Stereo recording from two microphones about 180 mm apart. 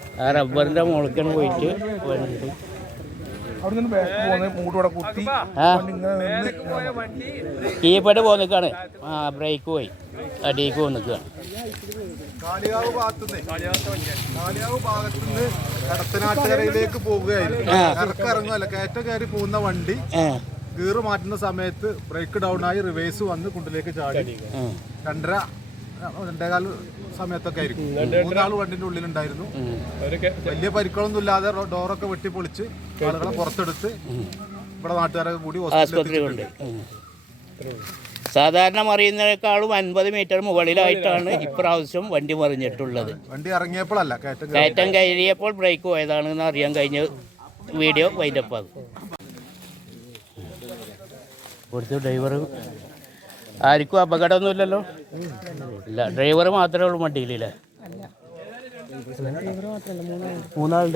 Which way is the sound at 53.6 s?
Centre (ahead or behind).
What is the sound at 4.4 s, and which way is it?
Speech, 10° right (ahead or behind).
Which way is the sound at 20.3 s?
Centre (ahead or behind).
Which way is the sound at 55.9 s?
Centre (ahead or behind).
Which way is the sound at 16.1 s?
5° right (ahead or behind).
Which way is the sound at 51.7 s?
5° left (ahead or behind).